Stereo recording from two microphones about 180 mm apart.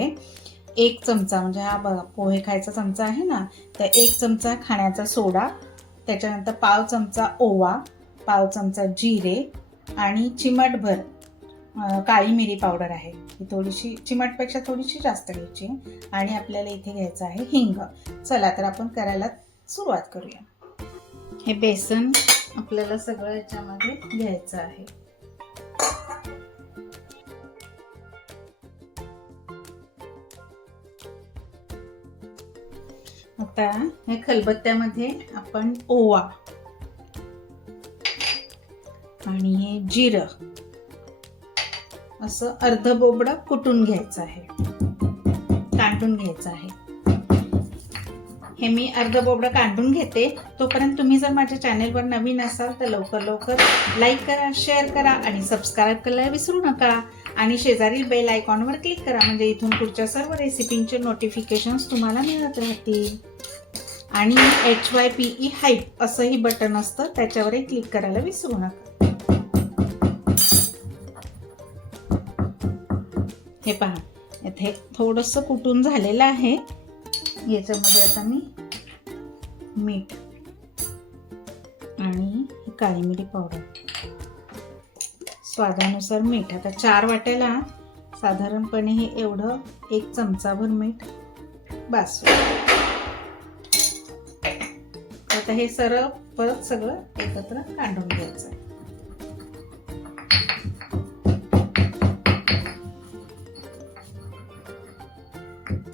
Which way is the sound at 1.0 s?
25° left (ahead or behind).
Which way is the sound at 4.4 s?
20° left (ahead or behind).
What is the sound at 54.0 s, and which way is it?
Speech, 50° left (ahead or behind).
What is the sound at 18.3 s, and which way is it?
Speech, 20° left (ahead or behind).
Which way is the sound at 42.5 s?
55° left (ahead or behind).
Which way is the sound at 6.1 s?
25° left (ahead or behind).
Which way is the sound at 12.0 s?
15° left (ahead or behind).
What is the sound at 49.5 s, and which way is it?
Speech, 45° left (ahead or behind).